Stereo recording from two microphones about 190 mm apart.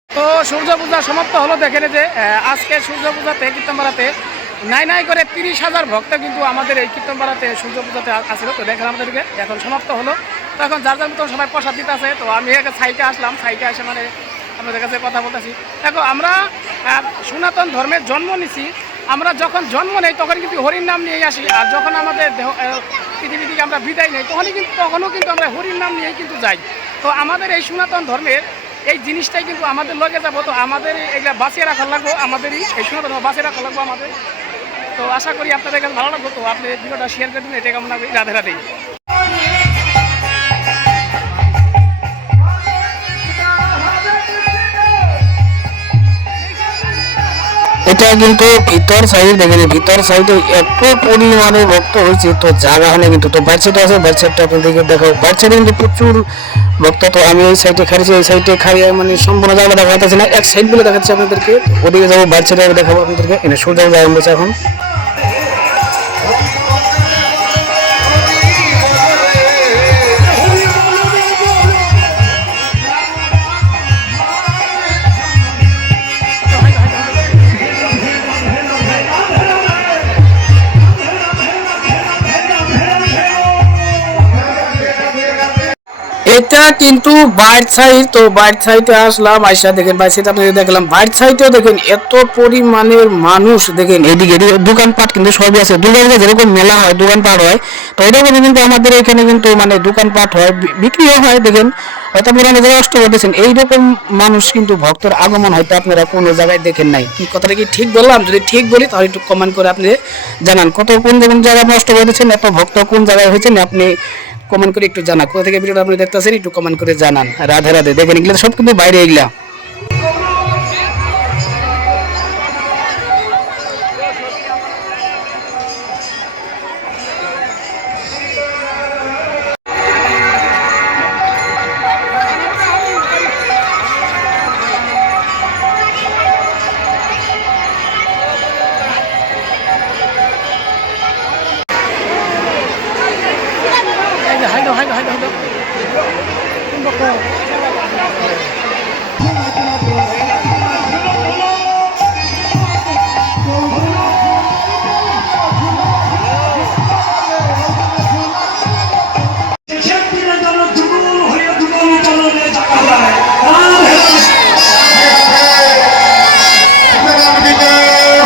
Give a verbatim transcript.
তো সূর্য পূজা সমাপ্ত হলো। দেখেন যে আজকে সূর্য পূজাতে কীর্তনপাড়াতে নাই নাই করে তিরিশ হাজার ভক্ত কিন্তু আমাদের এই কীর্তনপাড়াতে সূর্য পূজাতে আসছিল। তো দেখেন আমাদেরকে এখন সমাপ্ত হলো। তো এখন যার যার মতো সবাই প্রসাদ দিতে আছে। তো আমি একটা সাইটে আসলাম, সাইটে এসে মানে আপনাদের কাছে কথা বলতেছি। দেখো আমরা সনাতন ধর্মের জন্ম নিছি, আমরা যখন জন্ম নেই তখন কিন্তু হরির নাম নিয়েই আসি, আর যখন আমাদের দেহ পৃথিবী থেকে আমরা বিদায় নেই তখনই কিন্তু তখনও কিন্তু আমরা হরির নাম নিয়েই কিন্তু যাই। তো আমাদের এই সনাতন ধর্মের এই জিনিসটাই কিন্তু আমাদের লগে যাবো। তো আমাদের এইগুলা বাঁচিয়ে রাখার লাগবো, আমাদেরই এই সনাতন বাঁচিয়ে রাখার লাগবো আমাদের। তো আশা করি আপনাদের কাছে ভালো লাগবে। তো আপনি ভিডিওটা শেয়ার করে দিন, এটা কেমন লাগবে। রাধে রাধে। এটা কিন্তু ভিতর সাইড, দেখেন ভিতর সাইডে এত পরিমাণে ভক্ত হয়েছে। তো জায়গা হলে কিন্তু তো বাইর সাইডে আছে, বাইর সাইডটা আপনাদেরকে দেখাও। বাইর সাইডে কিন্তু প্রচুর ভক্ত। তো আমি এই সাইডে খাইছি, এই সাইডে খাই মানে সম্পূর্ণ জায়গাটা দেখা যাচ্ছে না, এক সাইড গুলো দেখাচ্ছি আপনাদেরকে। ওদিকে যাবো, বাইর সাইডে দেখাবো আপনাদেরকে। এনে সূর্য যায় আমরা এখন এটা কিন্তু বাইট সাইড। তো বাইট সাইডে আসলাম, আইসা দেখেন বাইট সাইড আপনাদের দেখলাম। বাইট সাইডেও দেখেন এত পরিমাণের মানুষ, দেখেন এদিকে দোকানপাট কিন্তু সবই আছে। দুর্গাপূজা যেরকম মেলা হয়, দোকানপাট হয়, তো এরকম কিন্তু আমাদের এখানে কিন্তু মানে দোকানপাট হয়, বিক্রিও হয়। দেখেন হয়তো পুরানো জায়গায় কষ্ট করতেছেন, এইরকম মানুষ কিন্তু ভক্তের আগমন হয়তো আপনারা কোনো জায়গায় দেখেন নাই। কি কথাটা কি ঠিক বললাম? যদি ঠিক বলি তাহলে একটু কমেন্ট করে আপনি জানান, কত কোন কোন জায়গায় নষ্ট করতেছেন, এত ভক্ত কোন জায়গায় হয়েছেন আপনি কমেন্ট করে একটু জানা। কোথা থেকে ভিডিওটা আপনি দেখতেছেন একটু কমেন্ট করে জানান। রাধে রাধে। দেখেন এগুলো সব কিন্তু বাইরে এগুলা।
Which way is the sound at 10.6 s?
5° left (ahead or behind).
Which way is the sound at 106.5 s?
55° right (ahead or behind).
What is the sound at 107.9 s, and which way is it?
Speech, centre (ahead or behind).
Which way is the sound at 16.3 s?
5° left (ahead or behind).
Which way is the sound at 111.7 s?
55° right (ahead or behind).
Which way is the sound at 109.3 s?
Centre (ahead or behind).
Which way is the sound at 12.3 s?
5° left (ahead or behind).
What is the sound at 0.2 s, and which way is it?
Speech, centre (ahead or behind).